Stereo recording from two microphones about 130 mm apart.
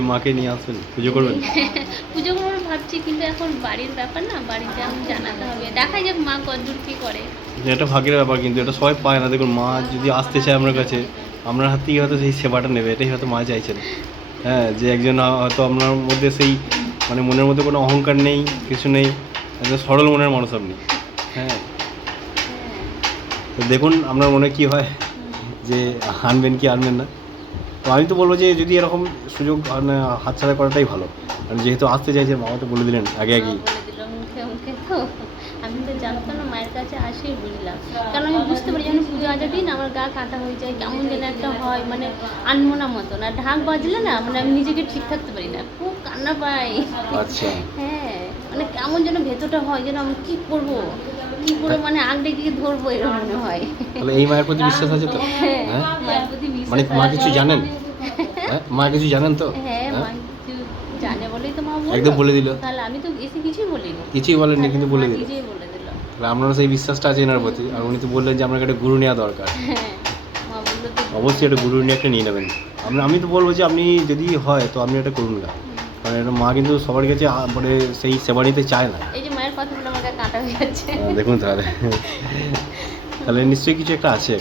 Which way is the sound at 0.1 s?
15° right (ahead or behind).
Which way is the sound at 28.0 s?
40° right (ahead or behind).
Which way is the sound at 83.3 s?
30° right (ahead or behind).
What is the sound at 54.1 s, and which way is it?
Speech, 30° right (ahead or behind).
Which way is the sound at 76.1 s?
30° right (ahead or behind).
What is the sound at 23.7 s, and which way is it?
Speech, 25° right (ahead or behind).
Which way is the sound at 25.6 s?
45° right (ahead or behind).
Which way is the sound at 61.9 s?
45° right (ahead or behind).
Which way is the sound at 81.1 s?
30° right (ahead or behind).